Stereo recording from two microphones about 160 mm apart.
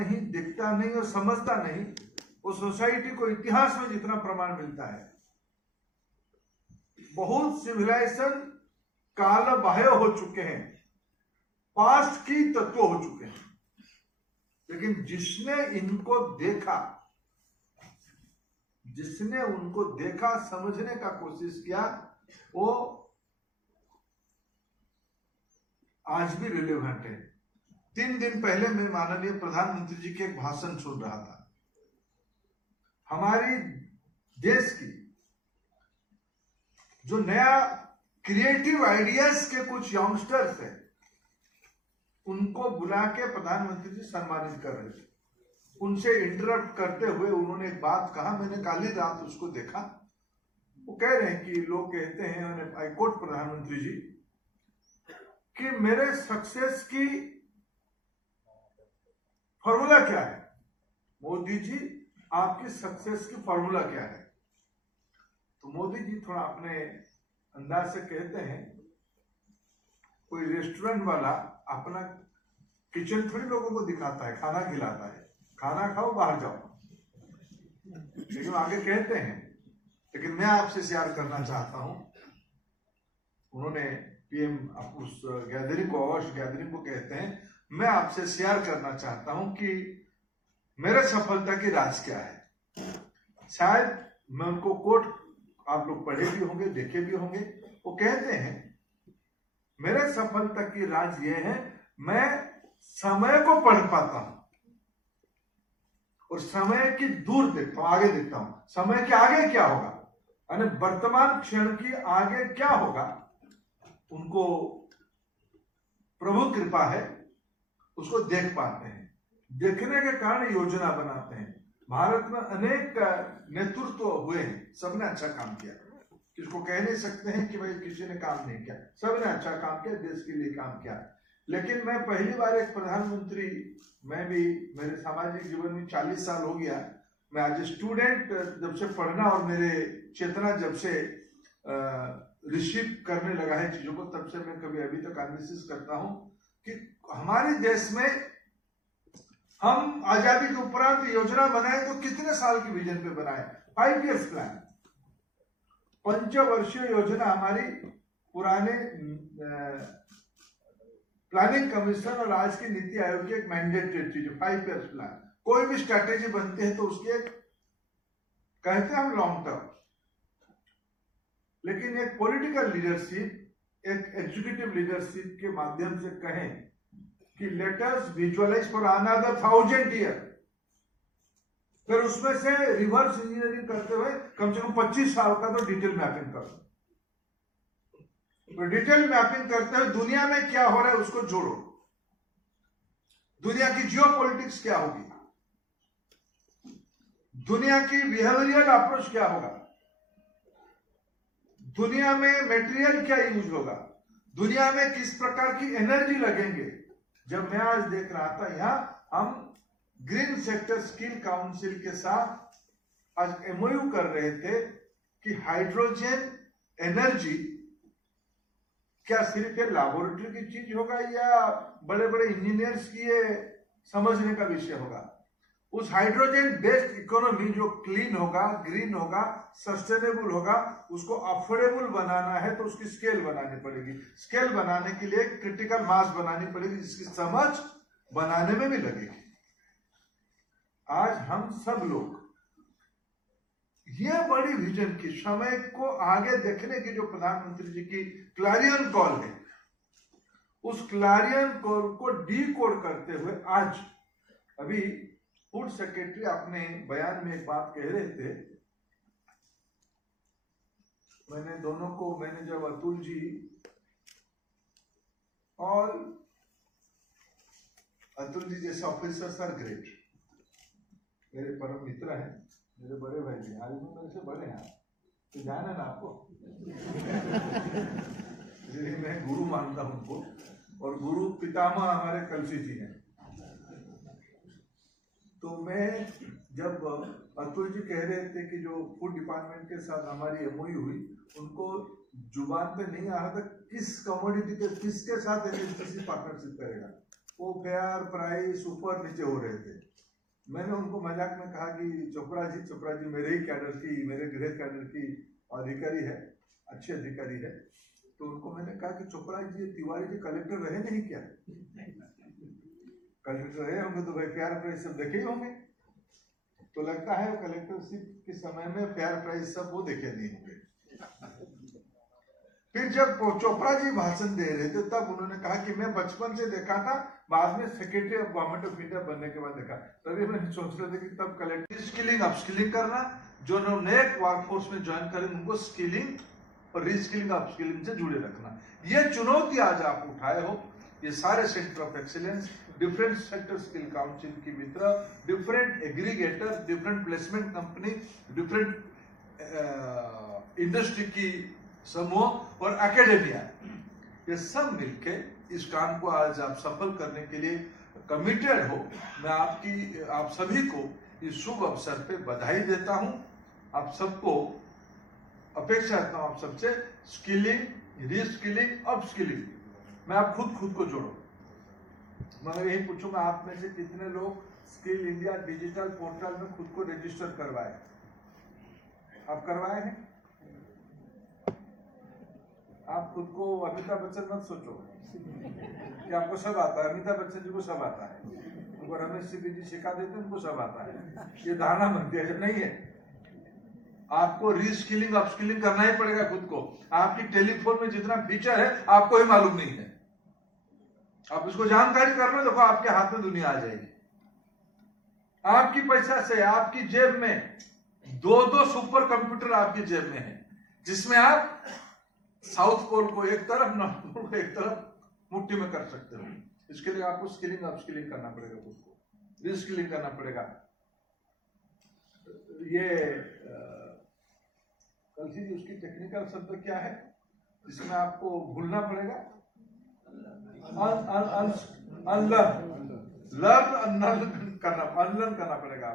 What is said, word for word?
नहीं, दिखता नहीं और समझता नहीं, उस सोसाइटी को इतिहास में जितना प्रमाण मिलता है, बहुत सिविलाइजेशन काल बाह्य हो चुके हैं, पास्ट की तत्व हो चुके हैं, लेकिन जिसने इनको देखा, जिसने उनको देखा, समझने का कोशिश किया, वो आज भी रिलेवेंट है। तीन दिन पहले मैं माननीय प्रधानमंत्री जी के एक भाषण सुन रहा था। हमारी देश की जो नया क्रिएटिव आइडियाज के कुछ यंगस्टर्स हैं, उनको बुला के प्रधानमंत्री जी सम्मानित कर रहे थे। उनसे इंटरप्ट करते हुए उन्होंने एक बात कहा, मैंने कल ही रात उसको देखा। वो कह रहे हैं कि लोग कहते हैं, आई कोट प्रधानमंत्री जी, कि मेरे सक्सेस की फॉर्मूला क्या है? मोदी जी, आपकी सक्सेस की फॉर्मूला क्या है? तो मोदी जी थोड़ा अपने अंदाज से कहते हैं, कोई रेस्टोरेंट वाला अपना किचन थोड़ी लोगों को दिखाता है, खाना खिलाता है, खाना खाओ बाहर जाओ, लेकिन आगे कहते हैं, लेकिन मैं आपसे शेयर करना चाहता हूं। उन्होंने पीएम उस गैदरिंग को, अवश्य गैदरिंग को कहते हैं, मैं आपसे शेयर करना चाहता हूं कि मेरे सफलता की राज क्या है। शायद मैं उनको कोट आप लोग पढ़े भी होंगे, देखे भी होंगे। वो कहते हैं, मेरे सफलता की राज ये है, मैं समय को पढ़ पाता हूं और समय की दूर देखता हूं, आगे देखता हूं, समय के आगे क्या होगा, यानी वर्तमान क्षण की आगे क्या होगा। उनको प्रभु कृपा है, उसको देख पाते हैं, देखने के कारण योजना बनाते हैं। भारत में अनेक नेतृत्व हुए हैं, सबने अच्छा काम किया, किसको कह नहीं सकते हैं कि भाई किसी ने काम नहीं किया, सबने अच्छा काम किया, देश के लिए काम किया। लेकिन मैं पहली बार एक प्रधानमंत्री, मैं भी, मेरे सामाजिक जीवन में चालीस साल हो गया, मैं आज स्टूडेंट जब से पढ़ना और मेरे चेतना जब से रिसीव करने लगा है चीजों को, तब से मैं कभी अभी तक एनालिसिस करता हूं कि हमारे देश में हम आजादी के उपरांत योजना बनाए तो कितने साल की विजन पे बनाए? फाइव इयर्स प्लान, पंचवर्षीय योजना हमारी पुराने प्लानिंग कमीशन और आज की नीति आयोग की एक मैंडेटेड चीज है, फाइव इयर्स प्लान। कोई भी स्ट्रैटेजी बनती है तो उसकी एक कहते हैं हम लॉन्ग टर्म, लेकिन एक पॉलिटिकल लीडरशिप, एक एग्जीक्यूटिव लीडरशिप के माध्यम से कहें कि let us visualise for another thousand year, फिर उसमें से रिवर्स इंजीनियरिंग करते हुए कम से कम पच्चीस साल का तो डिटेल मैपिंग करो। तो डिटेल मैपिंग करते हुए दुनिया में क्या हो रहा है उसको जोड़ो, दुनिया की जियोपॉलिटिक्स क्या होगी, दुनिया की बिहेवियरल अप्रोच क्या होगा, दुनिया में मटेरियल क्या यूज होगा, दुनिया में किस प्रकार की एनर्जी लगेंगे। जब मैं आज देख रहा था, यहां हम ग्रीन सेक्टर स्किल काउंसिल के साथ आज एमओयू कर रहे थे कि हाइड्रोजन एनर्जी क्या सिर्फ ये लैबोरेटरी की चीज होगा या बड़े बड़े इंजीनियर्स की ये समझने का विषय होगा? उस हाइड्रोजन बेस्ड इकोनॉमी जो क्लीन होगा, ग्रीन होगा, सस्टेनेबल होगा, उसको अफोर्डेबल बनाना है तो उसकी स्केल बनानी पड़ेगी। स्केल बनाने के लिए क्रिटिकल मास बनानी पड़ेगी, जिसकी समझ बनाने में भी लगेगी। आज हम सब लोग ये बड़ी विजन की, समय को आगे देखने की जो प्रधानमंत्री जी की क्लैरियन कॉल है, उस क्लैरियन कॉल को डीकोड करते हुए आज अभी फूड सेक्रेटरी अपने बयान में एक बात कह रहे थे। मैंने दोनों को, मैंने जब अतुल जी और अतुल जी जैसे ऑफिसर्स आर ग्रेट, मेरे परम मित्र हैं, मेरे बड़े भाई जी, आज भी मेरे से बड़े हैं, तो जाना ना आपको इसलिए मैं गुरु मानता हूं उनको, और गुरु पितामह हमारे कलसी जी हैं। तो मैं जब अतुल जी कह रहे थे कि जो फूड डिपार्टमेंट के साथ हमारी एमओयू हुई, उनको जुबान पे नहीं आ रहा था किस कमोडिटी के, किसके साथ एनएचपीसी पार्टनरशिप करेगा, वो फेयर प्राइस ऊपर नीचे हो रहे थे। मैंने उनको मजाक में कहा कि चोपड़ा जी चोपड़ा जी मेरे ही कैडर की, मेरे गृह कैडर की अधिकारी है, अच्छे अधिकारी है। तो उनको मैंने कहा कि चोपड़ा जी, तिवारी जी कलेक्टर रहे नहीं क्या? कलेक्टर रहे होंगे तो भाई फेयर प्राइस सब देखे ही होंगे। तो लगता है कलेक्टरशिप के समय में फेयर प्राइस सब वो देखे नहीं होंगे। फिर जब चोपड़ा जी भाषण दे रहे थे तब उन्होंने कहा कि मैं बचपन से देखा था, बाद में secretary of government of India बनने के बाद देखा। तभी मैंने सोच रहे थे कि तब कलेक्टर स्किलिंग अपस्किलिंग करना, जो नए वर्कफोर्स में ज्वाइन करेंगे उनको स्किलिंग और रीस्किलिंग अपस्किलिंग से जुड़े रखना। ये चुनौती आज आप उठाए हो, ये सारे centre of excellence, different sector skill council की मित्र, different aggregator, different placement company, different industry की समूह और एकेडेमिया, ये सब मिलके इस काम को आज आप सफल करने के लिए कमिटेड हो। मैं आपकी, आप सभी को इस शुभ अवसर पे बधाई देता हूं। आप सबको अपेक्षा रखता हूं आप सबसे स्किलिंग, रीस्किलिंग, अपस्किलिंग मैं आप खुद खुद को जोड़ो। मैं यही पूछूंगा, आप में से कितने लोग स्किल इंडिया डिजिटल पोर्टल में खुद को रजिस्टर करवाए? आप करवाए हैं? आप खुद को अमिताभ बच्चन मत सोचो कि आपको सब आता है। अमिताभ बच्चन जी को सब आता है, उनको रमेश सिंह जी सिखा देते उनको सब आता है, ये धारणा बनती है, नहीं है। आपको रीस्किलिंग अपस्किलिंग करना ही पड़ेगा खुद को। आपकी टेलीफोन में जितना फीचर है आपको ही मालूम नहीं है, आप उसको जानकारी कर लो, देखो आपके हाथ में दुनिया आ जाएगी। आपकी पैसा से आपकी जेब में दो दो सुपर कंप्यूटर आपकी जेब में है, जिसमें आप साउथ पोल को एक तरफ, नॉर्थ पोल को एक तरफ मुट्ठी में कर सकते हो। इसके लिए आपको स्किलिंग अपस्किलिंग करना पड़ेगा, खुद को रीस्किलिंग करना पड़ेगा। ये कलसी जी, उसकी टेक्निकल शब्द क्या है जिसमें आपको भूलना पड़ेगा? अनलर्न, लर्न अनलर्न करना, अनलर्न करना पड़ेगा।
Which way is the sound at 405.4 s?
20° left (ahead or behind).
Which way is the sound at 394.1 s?
20° left (ahead or behind).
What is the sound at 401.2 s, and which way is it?
A man's voice, 20° left (ahead or behind).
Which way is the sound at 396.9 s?
20° left (ahead or behind).